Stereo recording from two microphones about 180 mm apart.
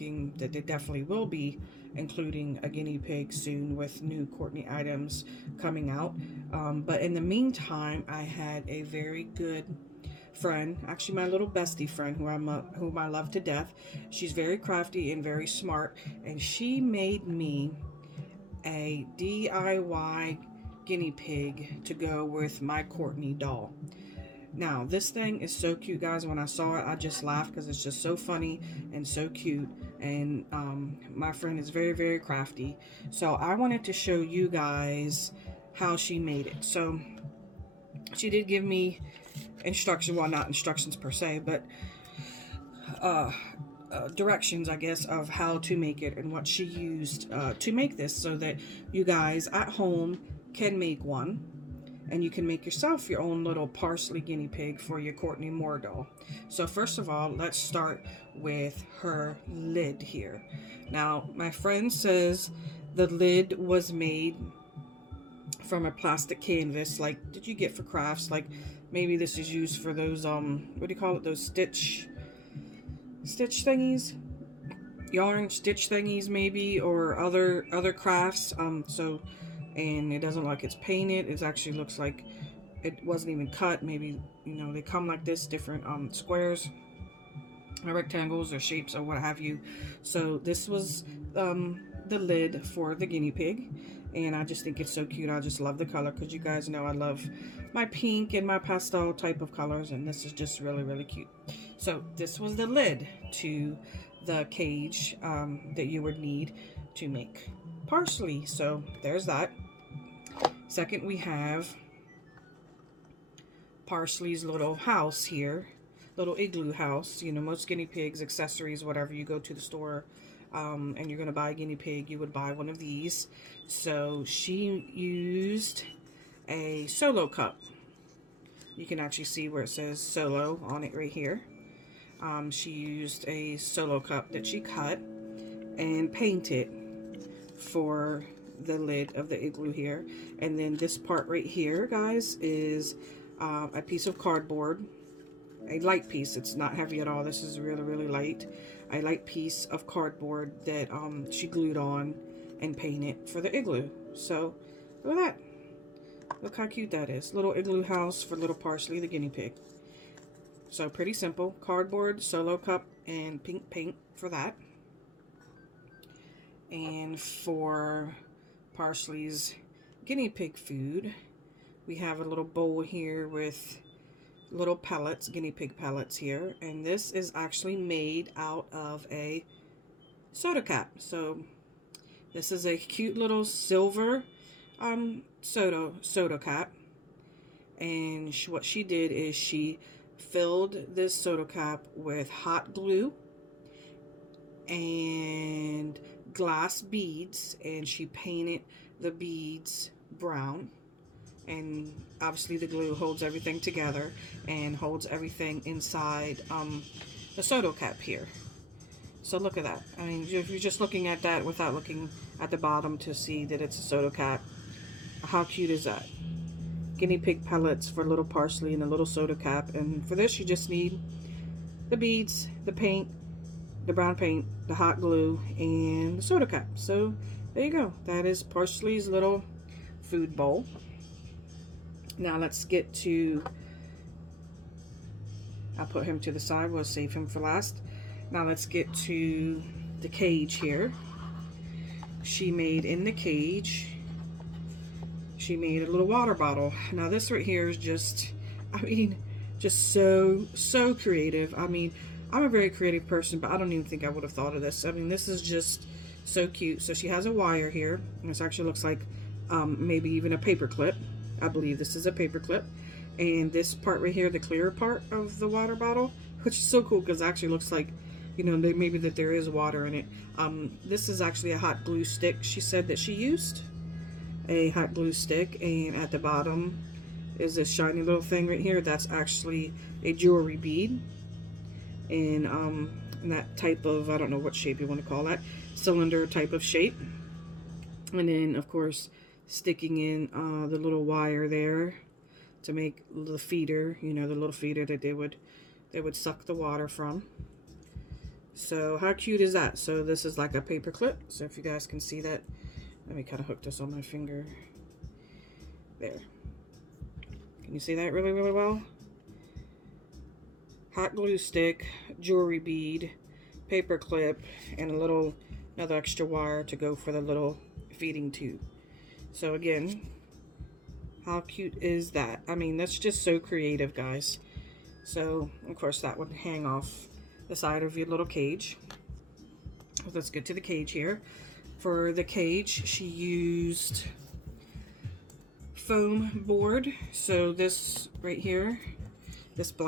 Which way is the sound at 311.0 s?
50° right (ahead or behind).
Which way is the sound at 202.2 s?
55° right (ahead or behind).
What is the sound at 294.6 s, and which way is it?
Speech, 50° right (ahead or behind).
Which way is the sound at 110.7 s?
55° right (ahead or behind).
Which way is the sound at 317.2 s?
50° right (ahead or behind).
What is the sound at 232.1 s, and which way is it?
Speech, 50° right (ahead or behind).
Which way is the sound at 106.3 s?
55° right (ahead or behind).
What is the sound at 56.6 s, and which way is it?
Speech, 50° right (ahead or behind).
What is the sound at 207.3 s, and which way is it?
Speech, 50° right (ahead or behind).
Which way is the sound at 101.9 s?
60° right (ahead or behind).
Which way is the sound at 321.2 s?
45° right (ahead or behind).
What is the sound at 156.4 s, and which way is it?
Speech, 50° right (ahead or behind).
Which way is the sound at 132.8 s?
50° right (ahead or behind).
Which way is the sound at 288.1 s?
50° right (ahead or behind).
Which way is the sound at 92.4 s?
55° right (ahead or behind).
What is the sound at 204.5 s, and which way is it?
Speech, 50° right (ahead or behind).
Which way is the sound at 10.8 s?
45° right (ahead or behind).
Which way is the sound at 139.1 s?
50° right (ahead or behind).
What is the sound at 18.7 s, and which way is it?
Speech, 50° right (ahead or behind).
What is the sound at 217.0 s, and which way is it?
Speech, 50° right (ahead or behind).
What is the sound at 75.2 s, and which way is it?
A man's voice, 50° right (ahead or behind).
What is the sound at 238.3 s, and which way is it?
Speech, 50° right (ahead or behind).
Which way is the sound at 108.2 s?
55° right (ahead or behind).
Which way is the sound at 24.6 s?
50° right (ahead or behind).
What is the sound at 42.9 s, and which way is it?
Speech, 55° right (ahead or behind).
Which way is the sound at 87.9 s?
60° right (ahead or behind).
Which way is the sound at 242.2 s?
55° right (ahead or behind).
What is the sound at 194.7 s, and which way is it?
Speech, 50° right (ahead or behind).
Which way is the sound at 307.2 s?
50° right (ahead or behind).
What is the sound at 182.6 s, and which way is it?
Speech, 50° right (ahead or behind).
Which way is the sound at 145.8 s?
50° right (ahead or behind).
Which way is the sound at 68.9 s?
50° right (ahead or behind).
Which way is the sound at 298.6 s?
45° right (ahead or behind).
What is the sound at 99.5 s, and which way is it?
Speech, 50° right (ahead or behind).